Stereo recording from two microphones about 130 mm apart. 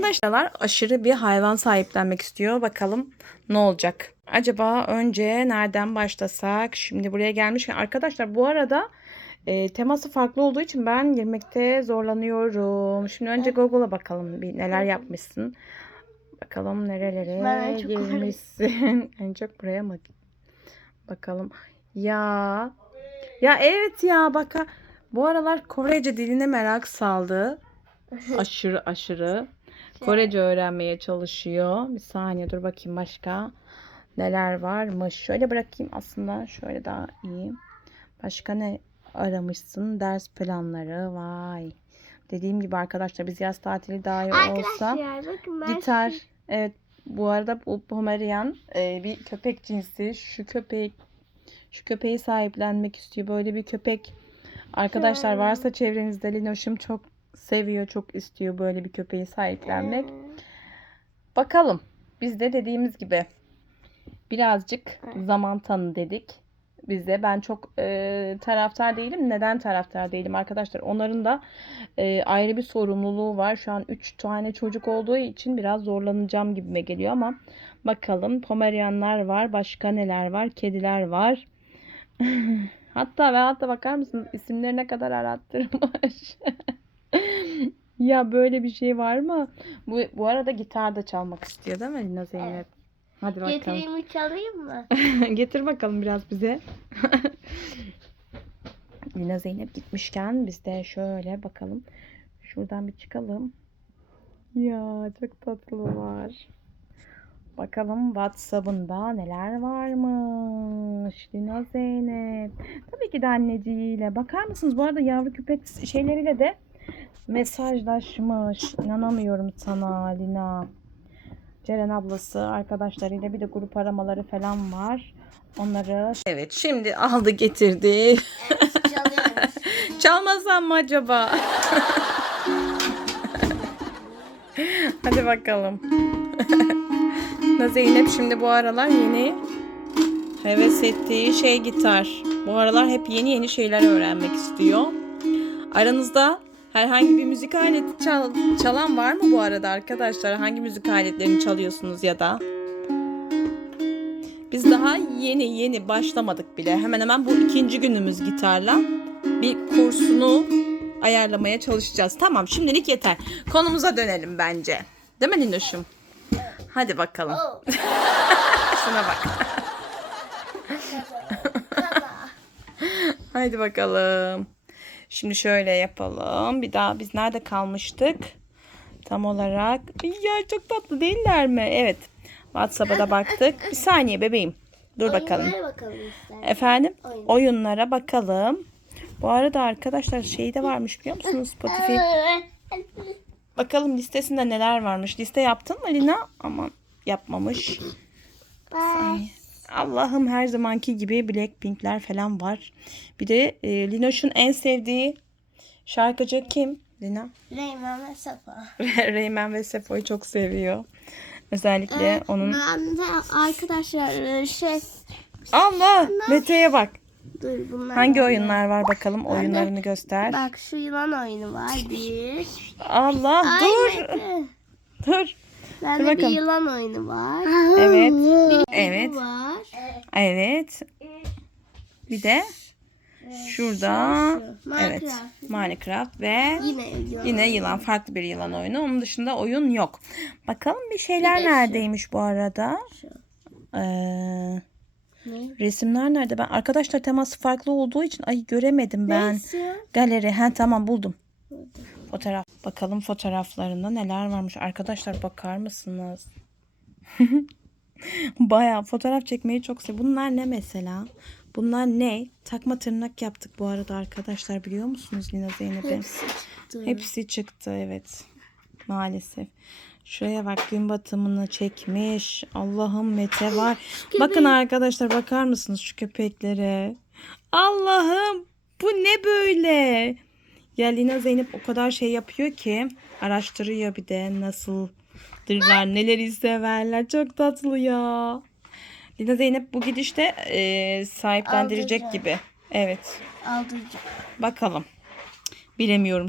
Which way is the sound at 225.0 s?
20° right (ahead or behind).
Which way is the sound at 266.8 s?
5° right (ahead or behind).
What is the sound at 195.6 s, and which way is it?
Speech, 20° right (ahead or behind).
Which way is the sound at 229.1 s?
40° left (ahead or behind).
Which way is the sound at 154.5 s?
40° right (ahead or behind).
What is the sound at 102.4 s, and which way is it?
Speech, 30° right (ahead or behind).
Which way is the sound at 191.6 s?
40° left (ahead or behind).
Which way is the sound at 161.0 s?
75° right (ahead or behind).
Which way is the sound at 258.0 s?
20° right (ahead or behind).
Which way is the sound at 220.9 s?
5° left (ahead or behind).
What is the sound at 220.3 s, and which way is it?
A child's voice, 30° left (ahead or behind).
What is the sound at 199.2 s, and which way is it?
A woman's voice, 10° right (ahead or behind).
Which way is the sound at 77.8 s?
55° right (ahead or behind).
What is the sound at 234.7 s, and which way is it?
A child's voice, 40° left (ahead or behind).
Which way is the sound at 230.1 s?
15° right (ahead or behind).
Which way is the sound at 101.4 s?
40° right (ahead or behind).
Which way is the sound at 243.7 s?
45° right (ahead or behind).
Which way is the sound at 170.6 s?
20° right (ahead or behind).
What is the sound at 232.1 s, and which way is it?
Speech, 20° right (ahead or behind).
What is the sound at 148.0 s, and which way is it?
Speech, 35° right (ahead or behind).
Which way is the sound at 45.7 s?
25° right (ahead or behind).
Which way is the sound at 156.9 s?
50° right (ahead or behind).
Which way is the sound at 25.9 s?
15° right (ahead or behind).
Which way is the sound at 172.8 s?
30° right (ahead or behind).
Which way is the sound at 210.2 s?
40° right (ahead or behind).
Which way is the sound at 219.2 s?
35° left (ahead or behind).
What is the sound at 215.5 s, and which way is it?
Speech, 25° right (ahead or behind).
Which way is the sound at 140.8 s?
55° right (ahead or behind).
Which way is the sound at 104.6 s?
25° right (ahead or behind).